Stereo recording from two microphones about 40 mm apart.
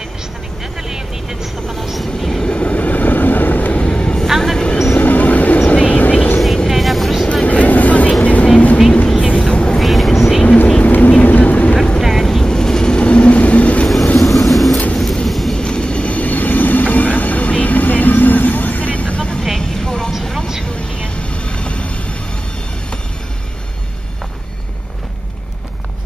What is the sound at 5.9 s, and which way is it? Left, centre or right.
Vehicle, left.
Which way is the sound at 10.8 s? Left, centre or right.
Left.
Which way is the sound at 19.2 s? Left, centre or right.
Centre.